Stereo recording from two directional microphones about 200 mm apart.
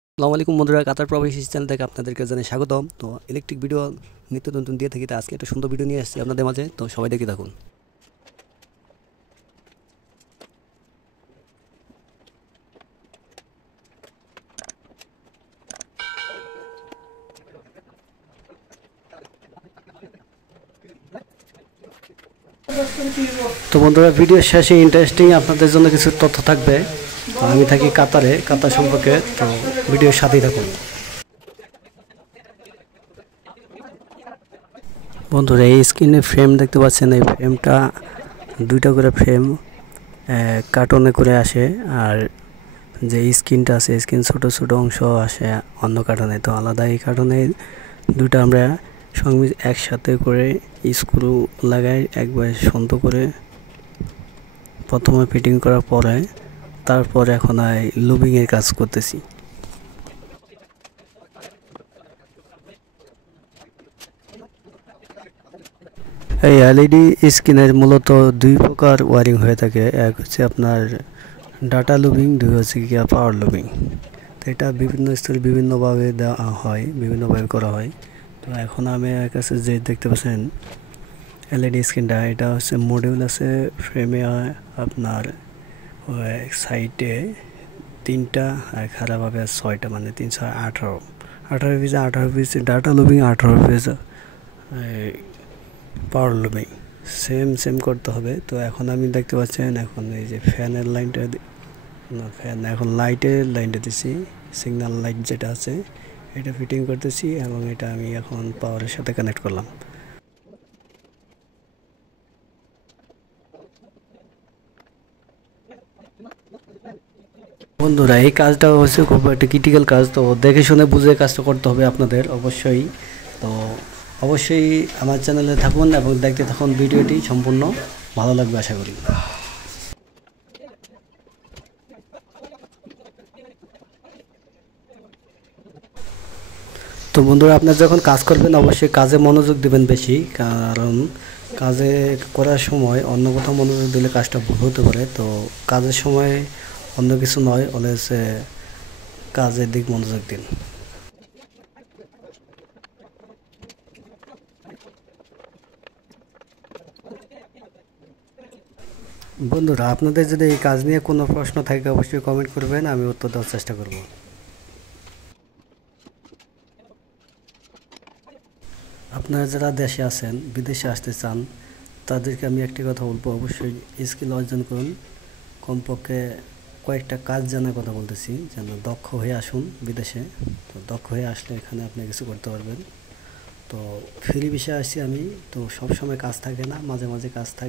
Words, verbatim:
আসসালামু আলাইকুম বন্ধুরা, কাতার প্রবাসী চ্যানেল থেকে আপনাদেরকে জানাই স্বাগতম। তো ইলেকট্রিক ভিডিও নিত্য নতুন দিয়ে থাকি, তো আজকে একটা সুন্দর ভিডিও নিয়ে আসছি আপনাদের মাঝে, তো সবাই দেখে থাকুন। তো বন্ধুরা, ভিডিওর শেষে ইন্টারেস্টিং আপনাদের জন্য কিছু তথ্য থাকবে। তো আমি থাকি কাতারে, কাতার সম্পর্কে, তো ভিডিওর সাথেই থাকুন। বন্ধুরা, এই স্ক্রিনে ফ্রেম দেখতে পাচ্ছেন, এই ফ্রেমটা দুইটা করে ফ্রেম কার্টনে করে আসে, আর যে স্ক্রিনটা আছে স্ক্রিন ছোটো ছোটো অংশ আসে অন্য কার্টনে। তো আলাদা এই কার্টনে দুইটা আমরা সঙ্গে একসাথে করে স্ক্রু লাগাই, একবার সুন্দর করে প্রথমে ফিটিং করার পরে তারপর এখন লুবিংয়ের কাজ করতেছি। এই এলইডি স্ক্রিনের মূলত দুই প্রকার ওয়ারিং হয়ে থাকে, এক হচ্ছে আপনার ডাটা লুবিং, দুই হচ্ছে কি পাওয়ার লুবিং। তো এটা বিভিন্ন স্তরে বিভিন্নভাবে দেওয়া হয়, বিভিন্নভাবে করা হয়। তো এখন আমি কাছে যে দেখতে পাচ্ছেন এলইডি স্ক্রিনটা, এটা হচ্ছে মডিউল আছে ফ্রেমে, আপনার সাইডে তিনটা আর খারাপভাবে ছয়টা, মানে তিনশো আঠারো আঠারো পিস আঠারো পিস ডাটা লুবিং, আঠারো পিস পাওয়ার লুবিং, সেম সেম করতে হবে। তো এখন আমি দেখতে পাচ্ছেন এখন এই যে ফ্যানের লাইনটা, ফ্যান এখন লাইটের লাইনটা দিচ্ছি, সিগন্যাল লাইট যেটা আছে এটা ফিটিং করতেছি, এবং এটা আমি এখন পাওয়ারের সাথে কানেক্ট করলাম। বন্ধুরা, এই কাজটা হচ্ছে খুব একটা ক্রিটিক্যাল কাজ, তো দেখে শুনে বুঝে কাজটা করতে হবে আপনাদের অবশ্যই। তো অবশ্যই আমার চ্যানেলে থাকুন এবং দেখতে থাকুন, ভিডিওটি সম্পূর্ণ ভালো লাগবে আশা করি। তো বন্ধুরা, আপনারা যখন কাজ করবেন অবশ্যই কাজে মনোযোগ দেবেন বেশি, কারণ কাজে করার সময় অন্য কোথাও মনোযোগ দিলে কাজটা ভুল হতে পারে। তো কাজের সময় অন্য কিছু নয়, অলওয়েজ কাজের দিক মনোযোগ দিন। বন্ধুরা, আপনাদের যদি এই কাজ নিয়ে কোনো প্রশ্ন থাকে অবশ্যই কমেন্ট করবেন, আমি উত্তর দেওয়ার চেষ্টা করব। আপনারা যারা দেশে আছেন, বিদেশে আসতে চান, তাদেরকে আমি একটি কথা বলবো, অবশ্যই স্কিল অর্জন করুন। কমপক্ষে কয়েকটা কাজ জানার কথা বলতেছি, যেন দক্ষ হয়ে আসুন বিদেশে। তো দক্ষ হয়ে আসলে এখানে আপনি কিছু করতে পারবেন। তো ফ্রি বিষয়ে আসছি আমি, তো সবসময় কাজ থাকে না, মাঝে মাঝে কাজ থাকে।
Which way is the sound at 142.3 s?
45° right (ahead or behind).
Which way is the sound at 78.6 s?
35° right (ahead or behind).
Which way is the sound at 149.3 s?
45° right (ahead or behind).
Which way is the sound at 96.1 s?
55° right (ahead or behind).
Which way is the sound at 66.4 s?
65° right (ahead or behind).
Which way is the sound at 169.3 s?
45° right (ahead or behind).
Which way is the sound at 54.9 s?
60° right (ahead or behind).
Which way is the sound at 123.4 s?
30° right (ahead or behind).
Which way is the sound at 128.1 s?
35° right (ahead or behind).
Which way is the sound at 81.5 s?
50° right (ahead or behind).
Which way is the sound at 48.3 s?
60° right (ahead or behind).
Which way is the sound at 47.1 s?
55° right (ahead or behind).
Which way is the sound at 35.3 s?
65° right (ahead or behind).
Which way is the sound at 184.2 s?
45° right (ahead or behind).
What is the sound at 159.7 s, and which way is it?
Speech, 50° right (ahead or behind).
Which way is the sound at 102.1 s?
25° right (ahead or behind).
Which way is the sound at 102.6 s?
45° right (ahead or behind).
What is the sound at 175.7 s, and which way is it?
Speech, 45° right (ahead or behind).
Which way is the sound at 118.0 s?
55° right (ahead or behind).